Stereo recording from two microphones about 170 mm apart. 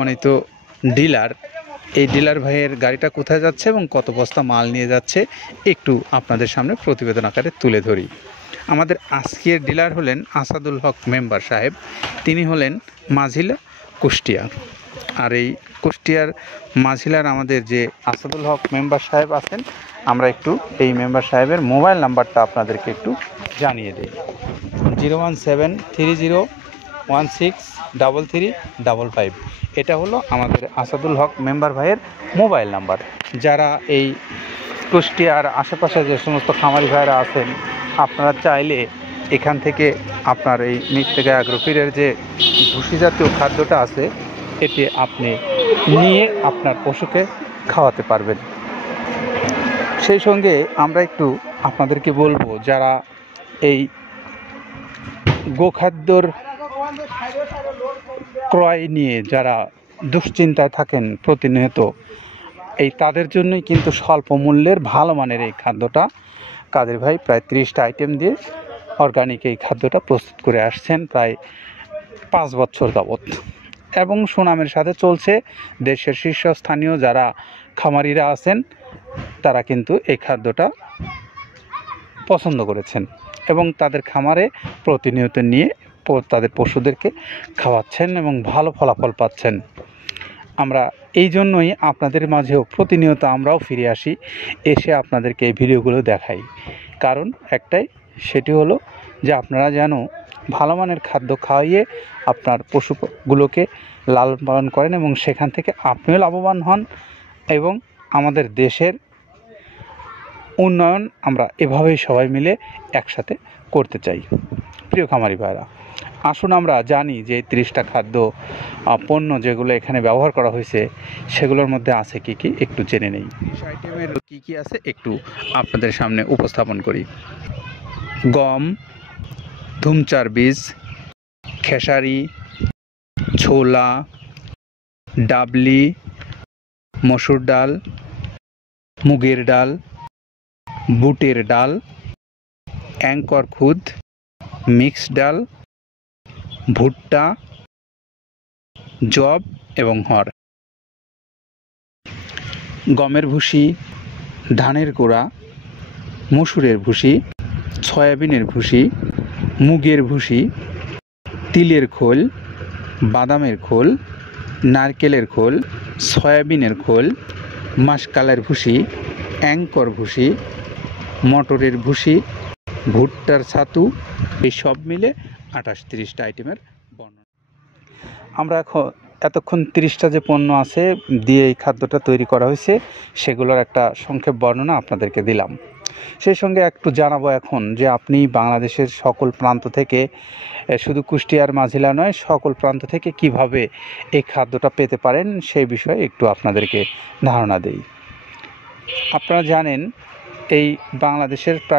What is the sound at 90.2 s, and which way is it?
A man's voice, 40° right (ahead or behind).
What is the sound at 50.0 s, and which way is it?
Speech, 35° right (ahead or behind).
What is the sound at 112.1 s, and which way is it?
Speech, 45° right (ahead or behind).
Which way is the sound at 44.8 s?
40° right (ahead or behind).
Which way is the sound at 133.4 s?
90° left.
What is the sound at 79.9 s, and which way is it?
A man's voice, 45° right (ahead or behind).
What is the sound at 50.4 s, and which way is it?
Speech, 20° right (ahead or behind).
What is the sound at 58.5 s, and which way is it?
Speech, 50° right (ahead or behind).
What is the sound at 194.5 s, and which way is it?
Speech, 25° right (ahead or behind).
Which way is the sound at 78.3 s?
30° right (ahead or behind).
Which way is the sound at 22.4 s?
15° left (ahead or behind).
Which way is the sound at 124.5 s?
90° left.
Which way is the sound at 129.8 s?
90° left.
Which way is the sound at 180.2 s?
40° right (ahead or behind).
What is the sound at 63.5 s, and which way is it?
Speech, 25° right (ahead or behind).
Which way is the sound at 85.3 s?
55° right (ahead or behind).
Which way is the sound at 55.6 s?
50° right (ahead or behind).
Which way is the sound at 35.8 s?
30° right (ahead or behind).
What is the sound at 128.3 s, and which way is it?
Speech, 90° left.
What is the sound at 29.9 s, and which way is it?
Speech, 50° left (ahead or behind).